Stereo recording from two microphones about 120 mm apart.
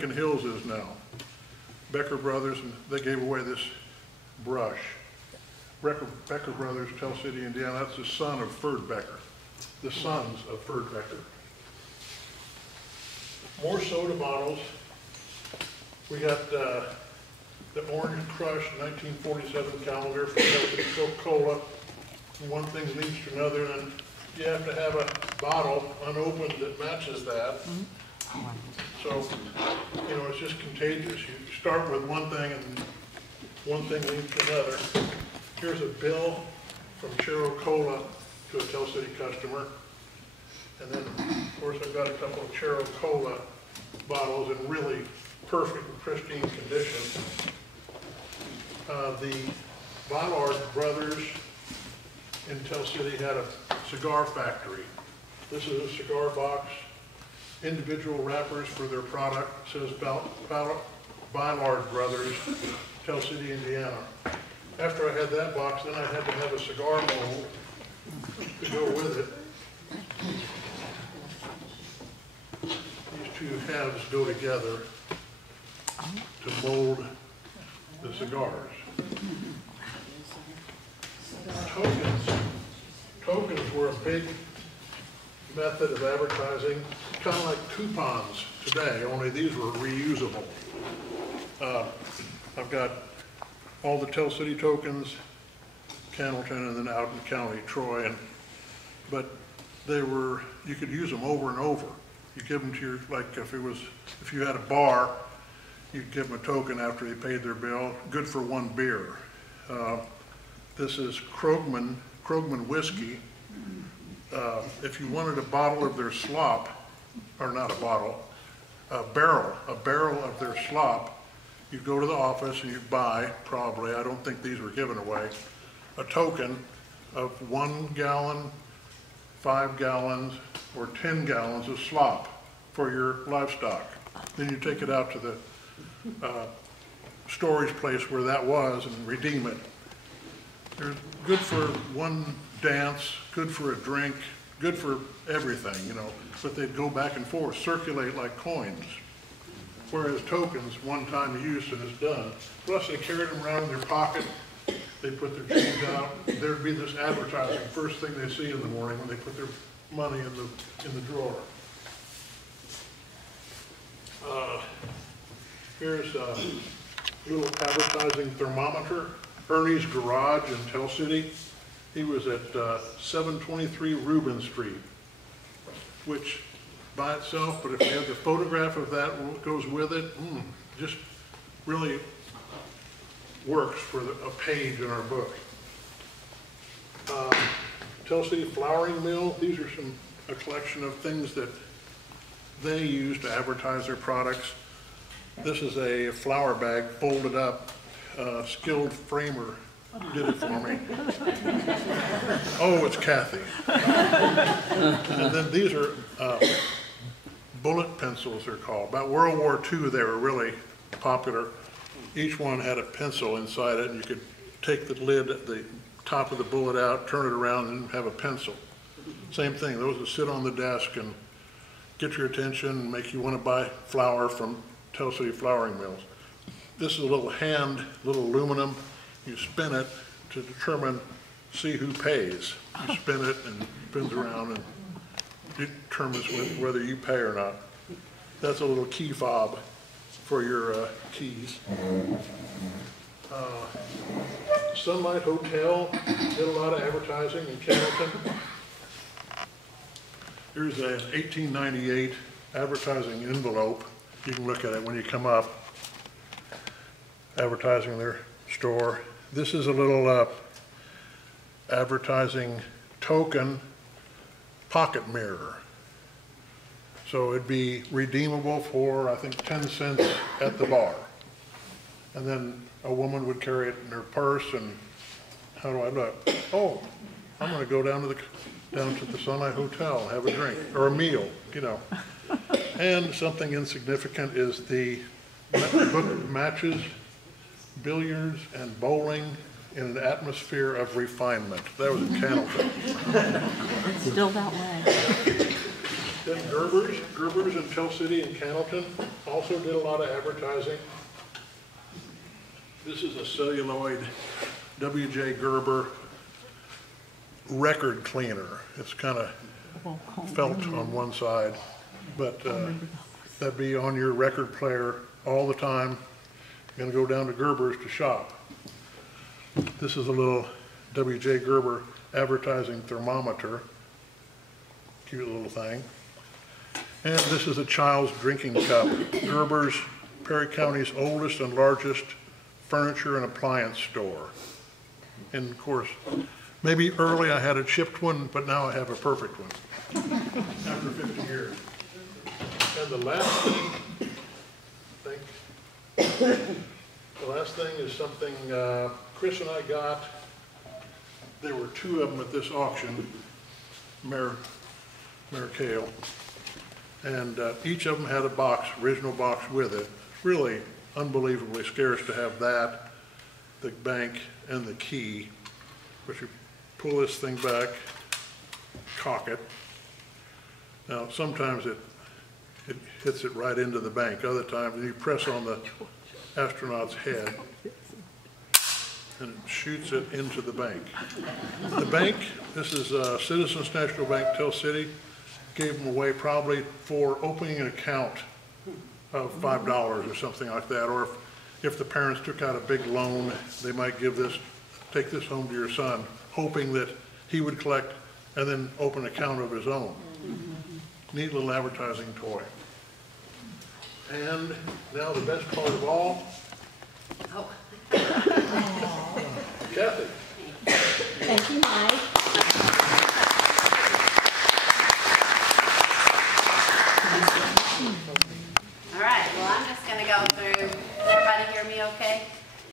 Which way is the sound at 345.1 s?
5° left (ahead or behind).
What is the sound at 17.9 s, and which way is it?
Speech, 5° left (ahead or behind).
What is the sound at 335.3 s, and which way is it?
A man's voice, 15° left (ahead or behind).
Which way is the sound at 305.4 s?
Centre (ahead or behind).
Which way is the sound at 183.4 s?
Centre (ahead or behind).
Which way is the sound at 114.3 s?
Centre (ahead or behind).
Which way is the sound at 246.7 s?
5° left (ahead or behind).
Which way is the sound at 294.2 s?
20° left (ahead or behind).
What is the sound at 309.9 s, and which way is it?
Speech, 20° left (ahead or behind).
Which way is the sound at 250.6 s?
Centre (ahead or behind).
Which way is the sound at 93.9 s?
Centre (ahead or behind).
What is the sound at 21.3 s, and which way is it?
Speech, centre (ahead or behind).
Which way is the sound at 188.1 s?
5° left (ahead or behind).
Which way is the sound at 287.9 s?
5° right (ahead or behind).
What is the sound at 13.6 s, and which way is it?
Speech, 5° left (ahead or behind).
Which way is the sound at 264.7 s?
5° left (ahead or behind).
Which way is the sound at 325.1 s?
5° left (ahead or behind).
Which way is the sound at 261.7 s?
5° left (ahead or behind).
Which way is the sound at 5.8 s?
5° right (ahead or behind).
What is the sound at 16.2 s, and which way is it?
Speech, 5° left (ahead or behind).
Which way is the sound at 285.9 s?
5° right (ahead or behind).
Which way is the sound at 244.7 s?
5° left (ahead or behind).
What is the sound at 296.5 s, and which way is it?
Speech, 5° left (ahead or behind).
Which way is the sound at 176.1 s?
5° right (ahead or behind).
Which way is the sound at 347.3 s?
5° left (ahead or behind).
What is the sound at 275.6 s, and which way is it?
Speech, centre (ahead or behind).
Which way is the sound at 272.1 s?
5° right (ahead or behind).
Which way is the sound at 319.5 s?
15° left (ahead or behind).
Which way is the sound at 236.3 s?
Centre (ahead or behind).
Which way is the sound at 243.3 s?
15° left (ahead or behind).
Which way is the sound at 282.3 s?
15° left (ahead or behind).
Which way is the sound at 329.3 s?
5° left (ahead or behind).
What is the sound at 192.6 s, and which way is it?
Speech, 5° right (ahead or behind).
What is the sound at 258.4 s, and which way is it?
A man's voice, 5° left (ahead or behind).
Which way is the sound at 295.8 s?
5° left (ahead or behind).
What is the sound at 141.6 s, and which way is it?
Speech, centre (ahead or behind).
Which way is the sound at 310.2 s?
5° left (ahead or behind).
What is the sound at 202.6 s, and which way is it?
Speech, centre (ahead or behind).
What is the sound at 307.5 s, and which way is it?
Speech, 5° left (ahead or behind).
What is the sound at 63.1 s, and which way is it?
A man's voice, centre (ahead or behind).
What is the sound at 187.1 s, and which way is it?
Speech, 5° left (ahead or behind).